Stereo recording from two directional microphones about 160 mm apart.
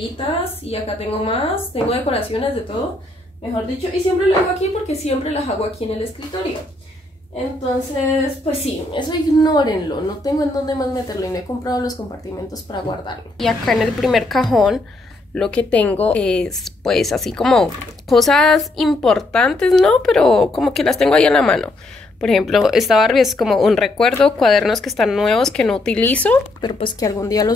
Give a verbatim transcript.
Y acá tengo más, tengo decoraciones de todo, mejor dicho, y siempre lo hago aquí porque siempre las hago aquí en el escritorio. Entonces, pues sí, eso ignórenlo, no tengo en dónde más meterlo y no he comprado los compartimentos para guardarlo. Y acá en el primer cajón lo que tengo es pues así como cosas importantes, ¿no? Pero como que las tengo ahí en la mano. Por ejemplo, esta Barbie es como un recuerdo, cuadernos que están nuevos que no utilizo, pero pues que algún día los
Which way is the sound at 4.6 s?
40° left (ahead or behind).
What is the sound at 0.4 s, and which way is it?
A woman's voice, 40° left (ahead or behind).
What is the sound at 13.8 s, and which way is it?
Speech, centre (ahead or behind).